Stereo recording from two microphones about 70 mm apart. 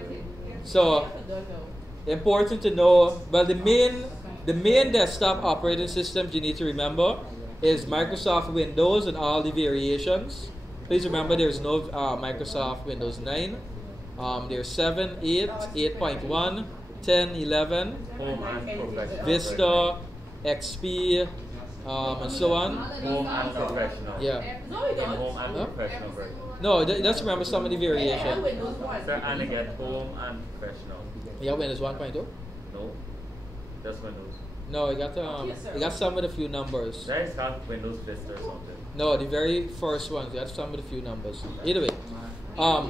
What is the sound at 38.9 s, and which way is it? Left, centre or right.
Speech, centre.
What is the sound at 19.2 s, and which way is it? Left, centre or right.
Speech, centre.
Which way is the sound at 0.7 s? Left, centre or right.
Centre.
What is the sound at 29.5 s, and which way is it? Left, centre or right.
Speech, right.